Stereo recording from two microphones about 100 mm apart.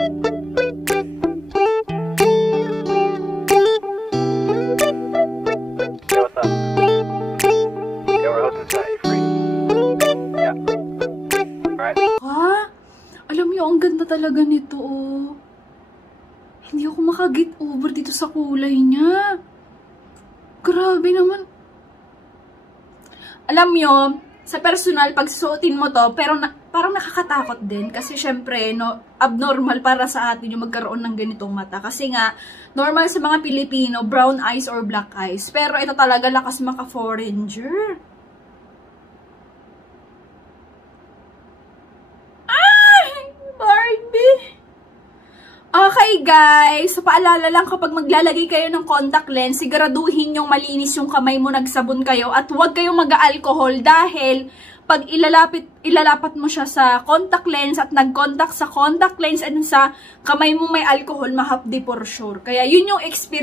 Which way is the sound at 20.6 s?
20° left (ahead or behind).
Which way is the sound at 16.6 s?
25° left (ahead or behind).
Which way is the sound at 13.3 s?
15° left (ahead or behind).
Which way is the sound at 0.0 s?
Centre (ahead or behind).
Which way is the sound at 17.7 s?
30° left (ahead or behind).